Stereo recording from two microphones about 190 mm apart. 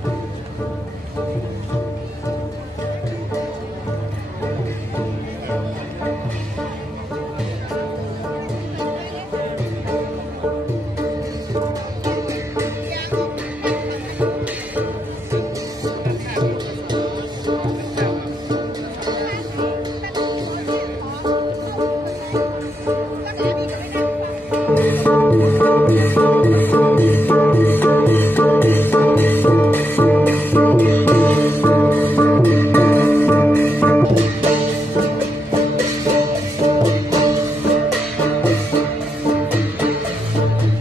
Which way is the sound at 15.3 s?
20° right (ahead or behind).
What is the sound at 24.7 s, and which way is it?
Music, 10° left (ahead or behind).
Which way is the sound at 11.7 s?
20° right (ahead or behind).